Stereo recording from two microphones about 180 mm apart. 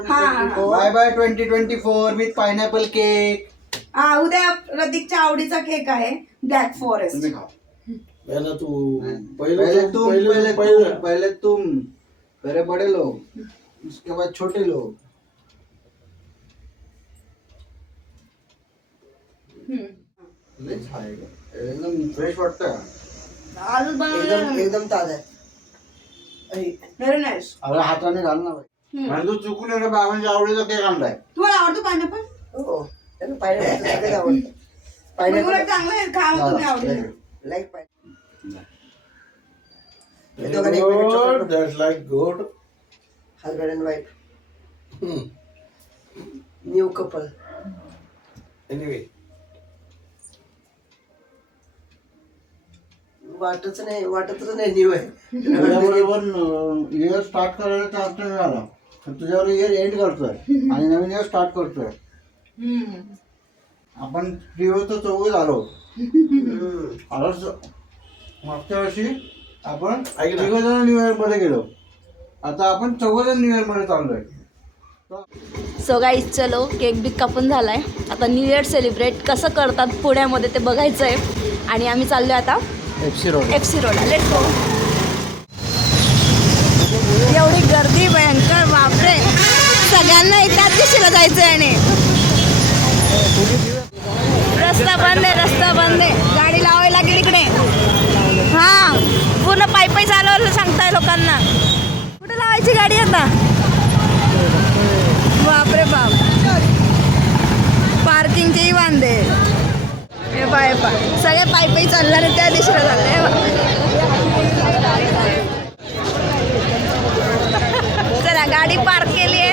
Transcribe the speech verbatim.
Bye by twenty twenty four with pineapple cake. हा उद्या प्रतीकच्या आवडीचा केक आहे ब्लॅक फॉरेस्ट. तुम्ही खा पहले तू पहले तुम पहले पहले पहले तुम पहले बड़े लोग उसके बाद छोटे लोग. एकदम फ्रेश वाटतं. एकदम एकदम ताजा आहे. Very nice. अरे हाताने घाल ना बाई. म्हणजे तू चुकून रे बाबांच्या आवडीचा केक आणलाय. तुम्हाला आवडतो पायनॅपल? हो त्याला पायनॅपल सगळं आवडतं. पायनॅपल चांगलं आहे खा तुम्ही आवडतं. Like pineapple. Good, that's like good. Husband and wife. Hmm. New couple. Anyway. वाटच नाही वाटतच नाही न्यू आहे. बरोबर इयर स्टार्ट करायला चान्स नाही आला. तुझ्यावर इयर एंड करतोय आणि नवीन इयर स्टार्ट करतोय. आपण प्रियो तर चौघ झालो. मागच्या वर्षी आपण तिघ जण न्यू इयर मध्ये गेलो. आता आपण चौघ जण न्यू इयर मध्ये चाललोय. सो गाईज चलो केक बिक कापून झालाय. आता न्यू इयर सेलिब्रेट कसं करतात पुण्यामध्ये ते बघायचं आहे. आणि आम्ही चाललोय आता एफसी रोड एफसी रोडला. Let's go. एवढी गर्दी भयंकर बापरे. सगळ्यांना एकाच दिशेला जायचं आहे आणि रस्ता बंद आहे रस्ता बंद आहे. गाडी लावायला लागेल इकडे. हा पूर्ण पायी पायी चालवायला सांगताय लोकांना. कुठे लावायची गाडी आता? बापरे बाप. पार्किंगचेही वांदे. हे पाय पाय सगळे पायी पायी चालणार त्या दिशेला चाललंय. चला गाडी पार्क केली आहे.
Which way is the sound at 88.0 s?
45° left (ahead or behind).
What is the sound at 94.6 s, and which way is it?
Speech, 5° right (ahead or behind).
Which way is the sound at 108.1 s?
50° right (ahead or behind).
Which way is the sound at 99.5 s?
5° left (ahead or behind).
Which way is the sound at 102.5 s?
15° left (ahead or behind).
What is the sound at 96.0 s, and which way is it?
Vehicle, 45° left (ahead or behind).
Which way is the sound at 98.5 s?
20° left (ahead or behind).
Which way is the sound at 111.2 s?
30° left (ahead or behind).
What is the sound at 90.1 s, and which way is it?
Speech, 45° left (ahead or behind).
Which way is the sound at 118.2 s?
5° right (ahead or behind).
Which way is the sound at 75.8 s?
5° right (ahead or behind).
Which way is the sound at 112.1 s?
20° left (ahead or behind).